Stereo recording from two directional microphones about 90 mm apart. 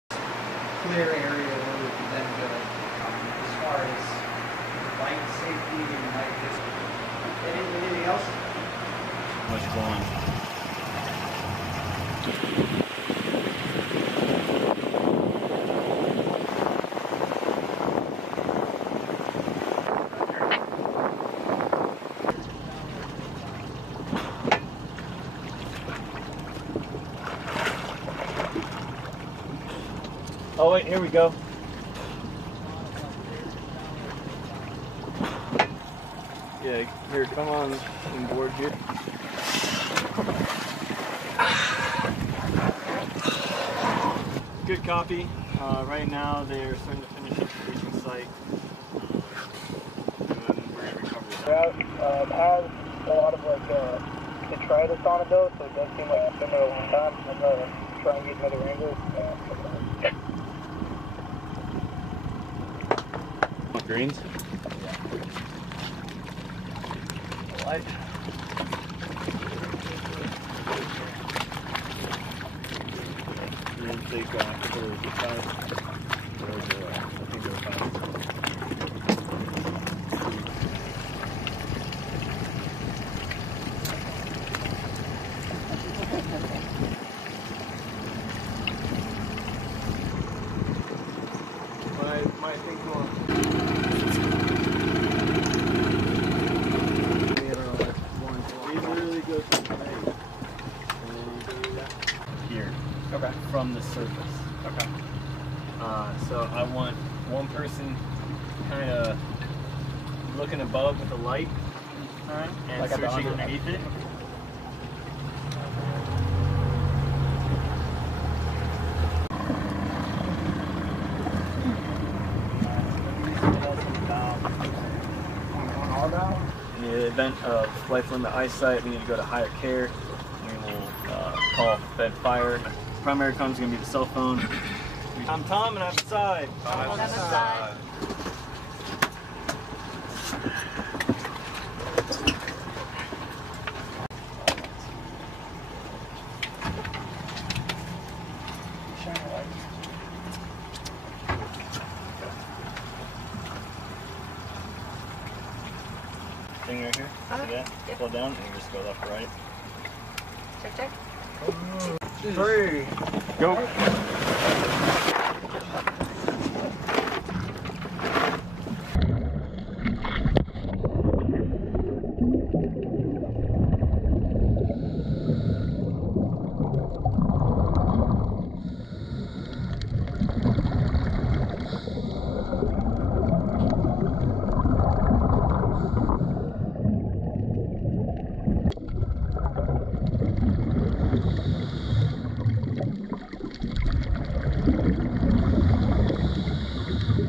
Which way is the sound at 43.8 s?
Centre (ahead or behind).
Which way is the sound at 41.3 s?
5° right (ahead or behind).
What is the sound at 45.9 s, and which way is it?
Speech, 15° right (ahead or behind).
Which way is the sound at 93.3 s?
35° left (ahead or behind).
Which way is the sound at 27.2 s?
Centre (ahead or behind).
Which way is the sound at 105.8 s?
Centre (ahead or behind).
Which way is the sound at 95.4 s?
25° left (ahead or behind).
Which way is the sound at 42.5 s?
5° right (ahead or behind).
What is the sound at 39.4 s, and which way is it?
Boat, centre (ahead or behind).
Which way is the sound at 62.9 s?
35° left (ahead or behind).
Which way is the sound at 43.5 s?
Centre (ahead or behind).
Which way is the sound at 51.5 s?
35° left (ahead or behind).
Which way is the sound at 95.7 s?
35° left (ahead or behind).